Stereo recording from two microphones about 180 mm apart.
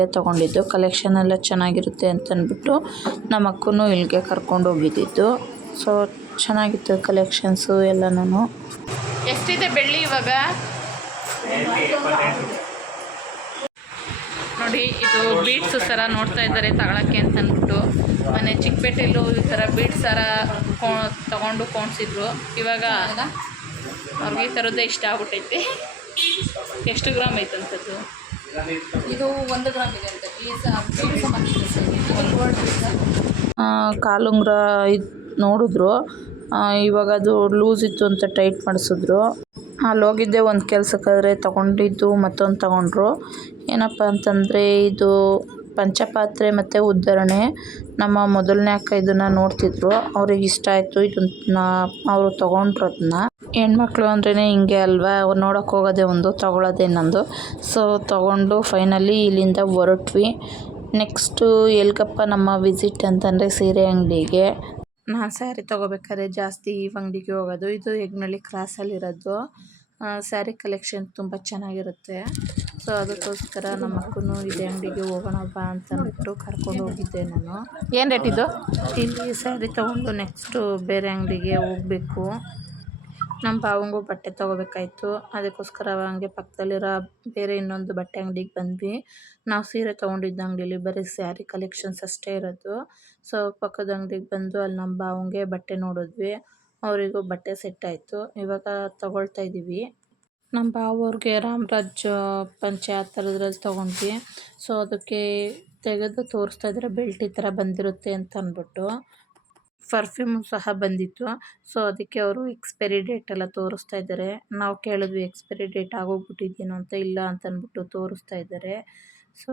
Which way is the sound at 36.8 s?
30° right (ahead or behind).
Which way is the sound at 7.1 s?
Centre (ahead or behind).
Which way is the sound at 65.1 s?
15° right (ahead or behind).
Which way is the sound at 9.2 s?
Centre (ahead or behind).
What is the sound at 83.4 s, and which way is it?
A woman's voice, 10° right (ahead or behind).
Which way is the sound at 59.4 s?
25° right (ahead or behind).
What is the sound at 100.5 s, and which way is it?
Speech, 30° right (ahead or behind).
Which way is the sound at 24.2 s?
25° left (ahead or behind).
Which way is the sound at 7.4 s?
20° right (ahead or behind).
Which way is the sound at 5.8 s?
25° right (ahead or behind).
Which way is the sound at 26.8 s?
35° left (ahead or behind).